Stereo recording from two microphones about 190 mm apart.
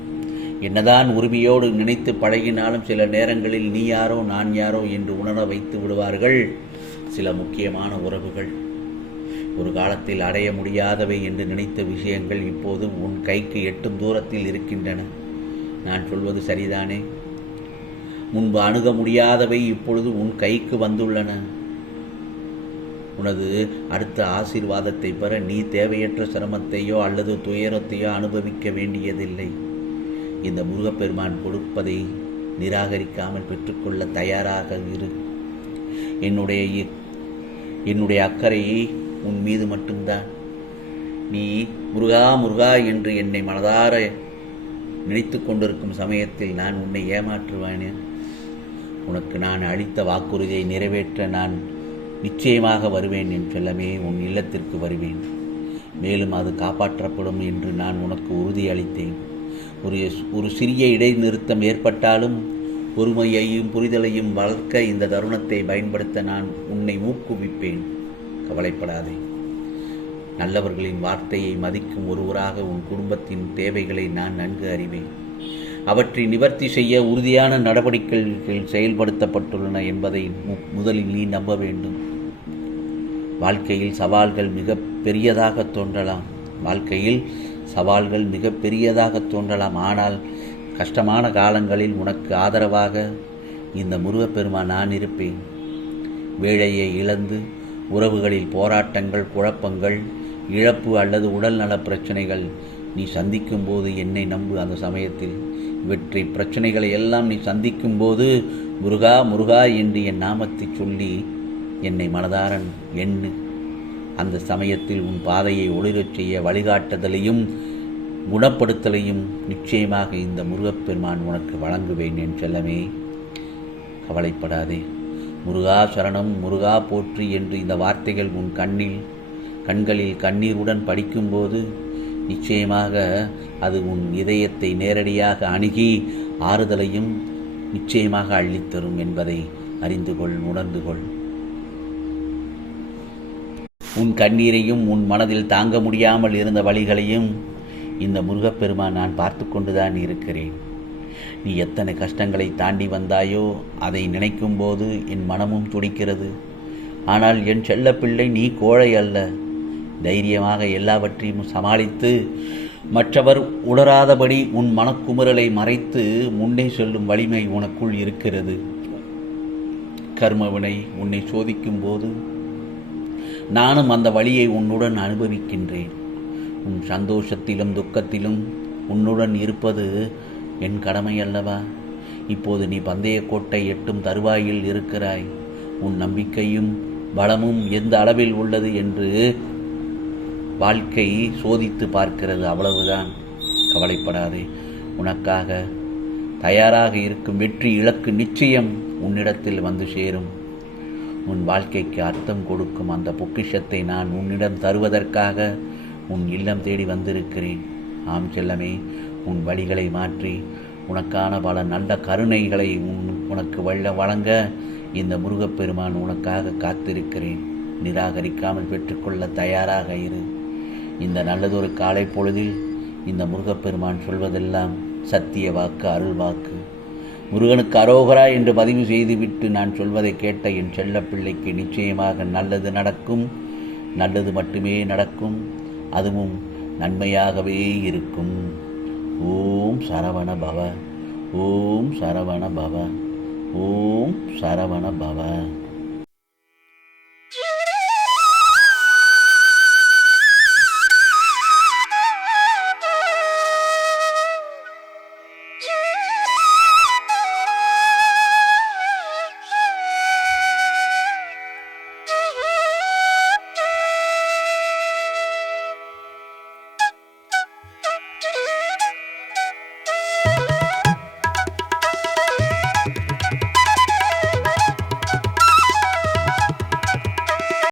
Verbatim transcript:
என்னதான் உரிமையோடு நினைத்து பழகினாலும் சில நேரங்களில் நீ யாரோ நான் யாரோ என்று உணர வைத்து விடுவார்கள் சில முக்கியமான உறவுகள். ஒரு காலத்தில் அடைய முடியாதவை என்று நினைத்த விஷயங்கள் இப்போது உன் கைக்கு எட்டும் தூரத்தில் இருக்கின்றன. நான் சொல்வது சரிதானே? முன்பு அணுக முடியாதவை இப்பொழுது உன் கைக்கு வந்துள்ளன. உனது அடுத்த ஆசீர்வாதத்தை பெற நீ தேவையற்ற சிரமத்தையோ அல்லது துயரத்தையோ அனுபவிக்க வேண்டியதில்லை. இந்த முருகப்பெருமான் கொடுப்பதை நிராகரிக்காமல் பெற்றுக்கொள்ள தயாராக இரு. என்னுடைய என்னுடைய அக்கறையை உன் மீது மட்டும்தான். நீ முருகா முருகா என்று என்னை மனதார நினைத்து கொண்டிருக்கும் சமயத்தில் நான் உன்னை ஏமாற்றுவேனே? உனக்கு நான் அளித்த வாக்குறுதியை நிறைவேற்ற நான் நிச்சயமாக வருவேன். என் செல்லமே, உன் இல்லத்திற்கு வருவேன். மேலும் அது காப்பாற்றப்படும் என்று நான் உனக்கு உறுதியளித்தேன். ஒரு ஒரு சிறிய இடைநிறுத்தம் ஏற்பட்டாலும் பொறுமையையும் புரிதலையும் வளர்க்க இந்த தருணத்தை பயன்படுத்த நான் உன்னை ஊக்குவிப்பேன். கவலைப்படாதே. நல்லவர்களின் வார்த்தையை மதிக்கும் ஒருவராக உன் குடும்பத்தின் தேவைகளை நான் நன்கு அறிவேன். அவற்றை நிவர்த்தி செய்ய உறுதியான நடவடிக்கைகள் செயல்படுத்தப்பட்டுள்ளன என்பதை முதலில் நீ நம்ப வேண்டும். வாழ்க்கையில் சவால்கள் மிக பெரியதாக தோன்றலாம் வாழ்க்கையில் சவால்கள் மிக பெரியதாக தோன்றலாம் ஆனால் கஷ்டமான காலங்களில் உனக்கு ஆதரவாக இந்த முருகப்பெருமான் நான் இருப்பேன். வேலையை இழந்து உறவுகளில் போராட்டங்கள், குழப்பங்கள், இழப்பு அல்லது உடல்நல பிரச்சனைகள் நீ சந்திக்கும் போது என்னை நம்பு. அந்த சமயத்தில் இவற்றை பிரச்சனைகளை எல்லாம் நீ சந்திக்கும் போது முருகா முருகா என்று என் நாமத்தை சொல்லி என்னை மனதாரன் எண்ணு. அந்த சமயத்தில் உன் பாதையை ஒளிரச் செய்ய வழிகாட்டுதலையும் குணப்படுத்தலையும் நிச்சயமாக இந்த முருகப்பெருமான் உனக்கு வழங்குவேன். என் செல்லமே, கவலைப்படாதே. முருகா சரணம், முருகா போற்றி என்று இந்த வார்த்தைகள் உன் கண்ணில் கண்களில் கண்ணீருடன் படிக்கும்போது நிச்சயமாக அது உன் இதயத்தை நேரடியாக அணுகி ஆறுதலையும் நிச்சயமாக அள்ளித்தரும் என்பதை அறிந்து கொள், உணர்ந்து கொள். உன் கண்ணீரையும் உன் மனதில் தாங்க முடியாமல் இருந்த வழிகளையும் இந்த முருகப்பெருமான் நான் பார்த்து கொண்டுதான் இருக்கிறேன். நீ எத்தனை கஷ்டங்களை தாண்டி வந்தாயோ அதை நினைக்கும் போது என் மனமும் துடிக்கிறது. ஆனால் என் செல்ல பிள்ளை, நீ கோழை அல்ல. தைரியமாக எல்லாவற்றையும் சமாளித்து மற்றவர் உணராதபடி உன் மனக்குமுறலை மறைத்து முன்னே செல்லும் வலிமை உனக்குள் இருக்கிறது. கர்மவினை உன்னை சோதிக்கும் போது நானும் அந்த வழியை உன்னுடன் அனுபவிக்கின்றேன். உன் சந்தோஷத்திலும் துக்கத்திலும் உன்னுடன் இருப்பது என் கடமை அல்லவா? இப்போது நீ பந்தயக்கோட்டை எட்டும் தருவாயில் இருக்கிறாய். உன் நம்பிக்கையும் பலமும் எந்த அளவில் உள்ளது என்று வாழ்க்கை சோதித்து பார்க்கிறது. அவ்வளவுதான். கவலைப்படாதே. உனக்காக தயாராக இருக்கும் வெற்றி இலக்கு நிச்சயம் உன்னிடத்தில் வந்து சேரும். உன் வாழ்க்கைக்கு அர்த்தம் கொடுக்கும் அந்த பொக்கிஷத்தை நான் உன்னிடம் தருவதற்காக உன் இல்லம் தேடி வந்திருக்கிறேன். ஆம் செல்லமே, உன் வழிகளை மாற்றி உனக்கான பல நல்ல கருணைகளை உன் உனக்கு வள்ள வழங்க இந்த முருகப்பெருமான் உனக்காக காத்திருக்கிறேன். நிராகரிக்காமல் பெற்றுக்கொள்ள தயாராக இரு. இந்த நல்லதொரு காலை பொழுதில் இந்த முருகப்பெருமான் சொல்வதெல்லாம் சத்திய வாக்கு, அருள் வாக்கு. முருகனுக்கு அரோகரா என்று பதிவு செய்துவிட்டு நான் சொல்வதை கேட்ட என் செல்ல பிள்ளைக்கு நிச்சயமாக நல்லது நடக்கும். நல்லது மட்டுமே நடக்கும். அதுவும் நன்மையாகவே இருக்கும். ஓம் சரவண பவ. ஓம் சரவண பவ. ஓம் சரவண பவ.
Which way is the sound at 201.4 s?
25° right (ahead or behind).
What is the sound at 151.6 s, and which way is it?
A man's voice, 25° right (ahead or behind).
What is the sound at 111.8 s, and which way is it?
A man's voice, 35° right (ahead or behind).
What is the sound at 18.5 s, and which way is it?
A man's voice, 35° right (ahead or behind).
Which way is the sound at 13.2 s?
40° right (ahead or behind).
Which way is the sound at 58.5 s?
30° right (ahead or behind).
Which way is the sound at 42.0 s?
50° right (ahead or behind).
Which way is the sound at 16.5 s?
40° right (ahead or behind).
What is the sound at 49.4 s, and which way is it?
A man's voice, 40° right (ahead or behind).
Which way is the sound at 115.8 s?
30° right (ahead or behind).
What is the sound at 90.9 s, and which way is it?
Speech, 30° right (ahead or behind).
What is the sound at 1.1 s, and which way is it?
A man's voice, 30° right (ahead or behind).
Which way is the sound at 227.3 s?
25° right (ahead or behind).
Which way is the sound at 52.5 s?
30° right (ahead or behind).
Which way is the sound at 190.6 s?
25° right (ahead or behind).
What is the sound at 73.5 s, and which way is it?
Speech, 40° right (ahead or behind).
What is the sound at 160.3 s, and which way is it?
A man's voice, 25° right (ahead or behind).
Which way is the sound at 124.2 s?
30° right (ahead or behind).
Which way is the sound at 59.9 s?
30° right (ahead or behind).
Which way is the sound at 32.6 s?
35° right (ahead or behind).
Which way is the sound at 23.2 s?
40° right (ahead or behind).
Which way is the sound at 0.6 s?
40° right (ahead or behind).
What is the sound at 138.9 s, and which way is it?
Music, 30° right (ahead or behind).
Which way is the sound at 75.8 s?
45° right (ahead or behind).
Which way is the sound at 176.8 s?
25° right (ahead or behind).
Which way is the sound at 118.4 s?
30° right (ahead or behind).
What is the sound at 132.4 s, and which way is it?
A man's voice, 30° right (ahead or behind).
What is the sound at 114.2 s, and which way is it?
Speech, 30° right (ahead or behind).